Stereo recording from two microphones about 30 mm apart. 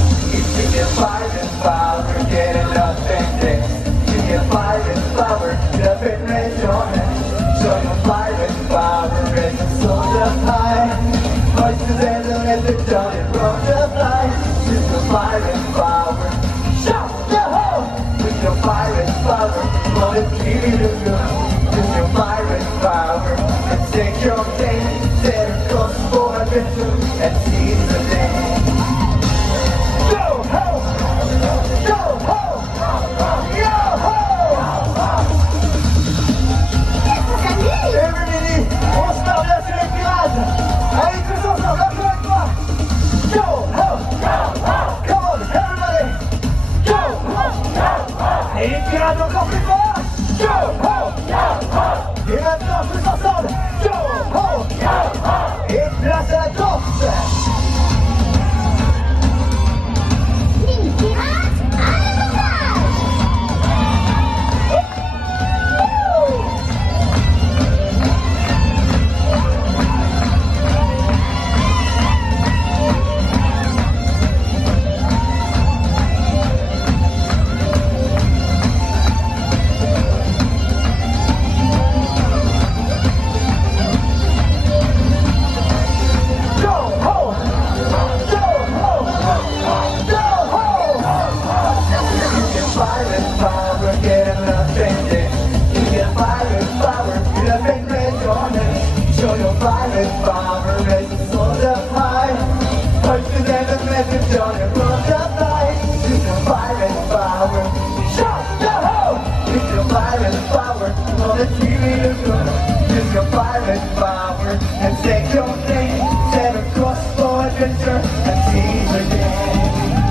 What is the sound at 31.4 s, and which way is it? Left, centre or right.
Music, left.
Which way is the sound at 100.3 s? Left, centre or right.
Left.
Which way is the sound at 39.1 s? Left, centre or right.
Left.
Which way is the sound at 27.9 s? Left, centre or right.
Left.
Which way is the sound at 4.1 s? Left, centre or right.
Left.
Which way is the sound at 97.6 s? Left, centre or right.
Left.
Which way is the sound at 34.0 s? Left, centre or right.
Left.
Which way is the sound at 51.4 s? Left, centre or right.
Left.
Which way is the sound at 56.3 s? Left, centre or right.
Left.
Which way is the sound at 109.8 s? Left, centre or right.
Left.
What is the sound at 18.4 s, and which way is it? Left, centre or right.
Music, left.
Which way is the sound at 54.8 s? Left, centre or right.
Left.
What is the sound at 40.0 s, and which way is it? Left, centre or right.
Music, left.